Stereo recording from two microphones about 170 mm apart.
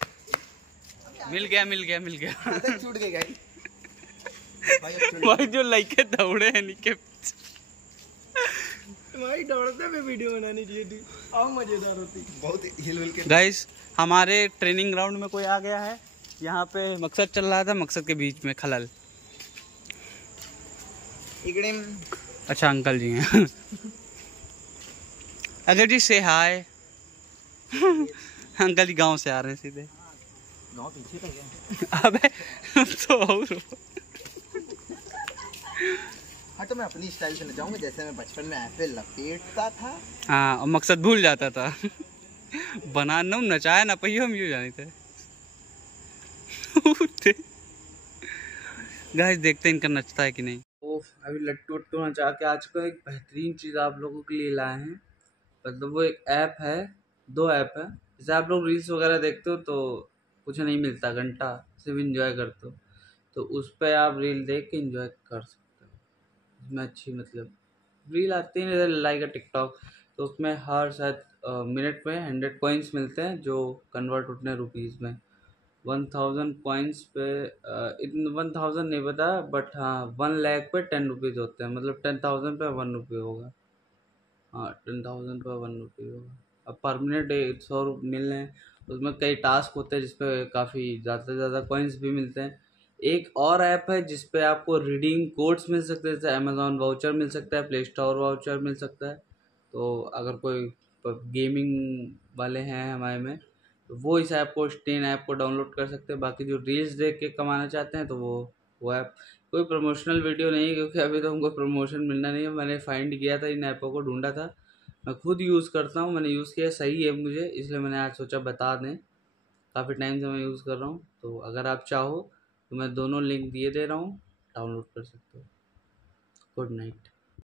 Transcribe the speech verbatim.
मिल गया मिल गया मिल गया छूट गई गाड़ी भाई जो लाइके दौड़े हैं नीचे भाई दौड़ते हुए वीडियो बनानी चाहिए थी और मजेदार होती बहुत हिल हिल के। गाइस हमारे ट्रेनिंग ग्राउंड में कोई आ गया है, यहाँ पे मकसद चल रहा था, मकसद के बीच में खलल। अच्छा अंकल जी हैं अगर जी से हाय अंकल जी गांव से आ रहे हैं सीधे गांव पीछे था क्या? अबे तो और हाँ तो मैं अपनी स्टाइल से न जाऊंगा जैसे मैं बचपन में ऐसे लपेटता था। हाँ और मकसद भूल जाता था बना न नचाया ना पहियो हम यूँ जाने थे। गाइस देखते हैं इनका नचता है कि नहीं। तो अभी लट्टू वट्टू नचा के आ चुका है। एक बेहतरीन चीज़ आप लोगों के लिए लाए हैं, मतलब वो एक ऐप है, दो ऐप है। जैसे आप लोग रील्स वगैरह देखते हो तो कुछ नहीं मिलता, घंटा सिर्फ इंजॉय करते हो, तो उस पर आप रील देख के इंजॉय कर सकते हो। उसमें अच्छी मतलब रील आती है लाइक टिकटॉक, तो उसमें हर शायद मिनट में हंड्रेड कॉइन्स मिलते हैं जो कन्वर्ट होते हैं रुपीज़ में। वन थाउजेंड कॉइन्स पे इतने वन थाउजेंड नहीं पता, बट हाँ वन लैख पे टेन रुपीज़ होते हैं, मतलब टेन थाउजेंड पे वन रुपये होगा। हाँ टेन थाउजेंड पे वन रुपये होगा। अब पर मिनट सौ रुपये मिल रहे हैं, उसमें कई टास्क होते हैं जिसपे काफ़ी ज़्यादा से ज़्यादा कॉइन्स भी मिलते हैं। एक और ऐप है जिसपे आपको रिडीम कोड्स मिल सकते हैं, जैसे अमेज़ॉन वाउचर मिल सकता है, प्ले स्टोर वाउचर मिल सकता है। तो अगर कोई गेमिंग वाले हैं हमारे में तो वो इस ऐप को स्टेन ऐप को डाउनलोड कर सकते हैं। बाकी जो रील्स देख के कमाना चाहते हैं तो वो वो ऐप कोई प्रमोशनल वीडियो नहीं है, क्योंकि अभी तो हमको प्रमोशन मिलना नहीं है। मैंने फाइंड किया था, इन ऐपों को ढूंढा था, मैं खुद यूज़ करता हूँ, मैंने यूज़ किया, सही है मुझे, इसलिए मैंने आज सोचा बता दें। काफ़ी टाइम से मैं यूज़ कर रहा हूँ, तो अगर आप चाहो तो मैं दोनों लिंक दिए दे रहा हूँ, डाउनलोड कर सकते हो। Good night.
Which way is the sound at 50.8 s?
20° right (ahead or behind).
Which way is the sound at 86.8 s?
10° right (ahead or behind).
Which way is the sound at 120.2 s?
15° right (ahead or behind).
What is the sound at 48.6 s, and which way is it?
Speech, 15° left (ahead or behind).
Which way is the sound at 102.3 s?
10° right (ahead or behind).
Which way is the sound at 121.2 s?
40° right (ahead or behind).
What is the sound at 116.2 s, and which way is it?
Speech, 15° right (ahead or behind).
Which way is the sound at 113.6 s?
50° right (ahead or behind).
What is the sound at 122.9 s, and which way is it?
Speech, 50° right (ahead or behind).